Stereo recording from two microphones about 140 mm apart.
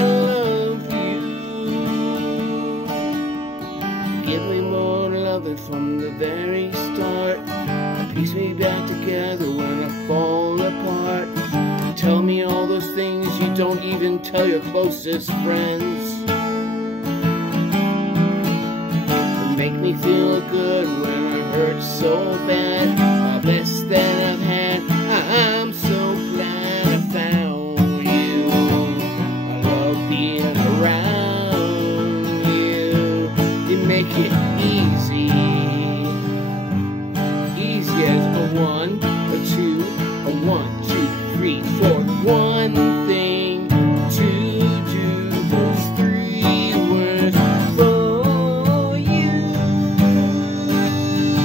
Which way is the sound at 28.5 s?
30° right (ahead or behind).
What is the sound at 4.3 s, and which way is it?
Music, 55° right (ahead or behind).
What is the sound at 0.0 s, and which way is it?
Music, 50° right (ahead or behind).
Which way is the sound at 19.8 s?
55° right (ahead or behind).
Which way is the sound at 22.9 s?
40° right (ahead or behind).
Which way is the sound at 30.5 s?
45° right (ahead or behind).